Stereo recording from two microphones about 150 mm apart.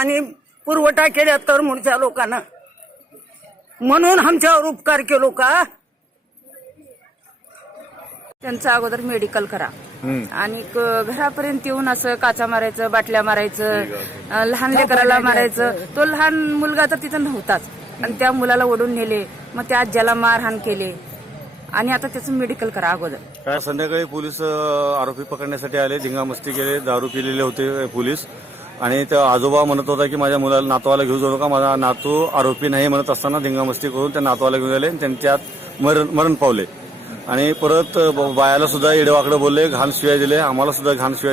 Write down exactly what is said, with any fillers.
आणि पुरवठा केल्या तरमुडच्या लोकांना, म्हणून आमच्यावर उपकार केलो का? त्यांचं अगोदर मेडिकल करा आणि घरापर्यंत येऊन असं काचा मारायचं, बाटल्या मारायचं, लहान लेकराला मारायचं. तो लहान मुलगा तर तिथं नव्हताच आणि त्या मुलाला ओढून नेले, मग त्या आज्याला मारहाण केले आणि आता त्याचं मेडिकल करा अगोदर. काय संध्याकाळी पोलीस आरोपी पकडण्यासाठी आले, धिंगामस्ती केले, दारू पिलेले होते पोलीस आणि त्या आजोबा म्हणत होता की माझ्या मुलाला नातवाला घेऊन जाऊ नका, माझा नातू आरोपी नाही म्हणत असताना धिंगामस्ती करून त्या नातवाला घेऊन आले आणि त्यांच्यात मरण मरण पावले आणि परत बायाला सुद्धा एडवाकडे बोलले, घाण शिवाय दिले, आम्हाला सुद्धा घाण शिवाय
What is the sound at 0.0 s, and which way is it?
Speech, 15° right (ahead or behind).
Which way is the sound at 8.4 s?
15° right (ahead or behind).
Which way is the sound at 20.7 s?
15° right (ahead or behind).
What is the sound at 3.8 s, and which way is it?
Speech, 10° right (ahead or behind).